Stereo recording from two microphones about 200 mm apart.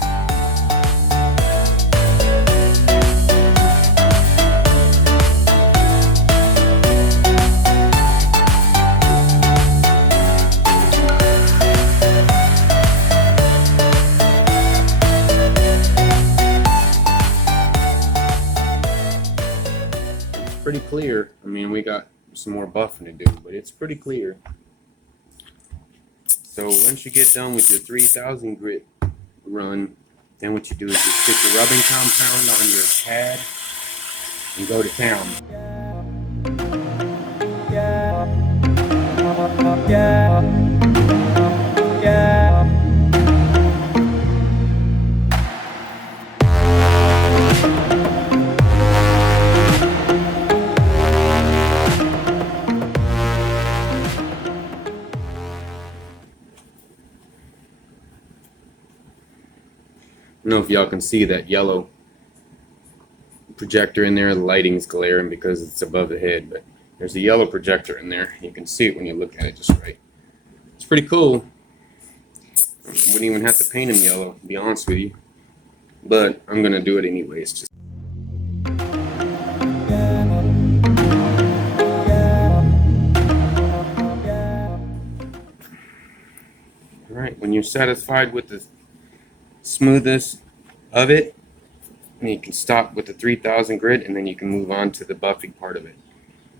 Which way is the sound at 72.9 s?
10° left (ahead or behind).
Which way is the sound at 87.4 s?
10° left (ahead or behind).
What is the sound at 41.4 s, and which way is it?
Music, centre (ahead or behind).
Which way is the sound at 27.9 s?
15° left (ahead or behind).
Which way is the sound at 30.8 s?
Centre (ahead or behind).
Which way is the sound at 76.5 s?
45° right (ahead or behind).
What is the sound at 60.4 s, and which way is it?
Speech, 20° left (ahead or behind).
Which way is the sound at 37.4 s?
Centre (ahead or behind).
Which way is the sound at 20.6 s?
25° left (ahead or behind).